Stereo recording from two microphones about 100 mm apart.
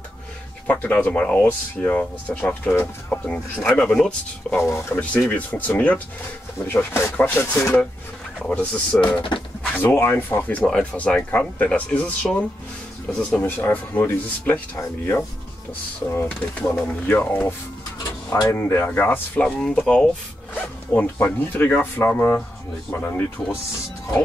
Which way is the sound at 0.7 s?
15° left (ahead or behind).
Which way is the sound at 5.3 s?
15° left (ahead or behind).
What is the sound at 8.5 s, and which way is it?
Speech, 10° left (ahead or behind).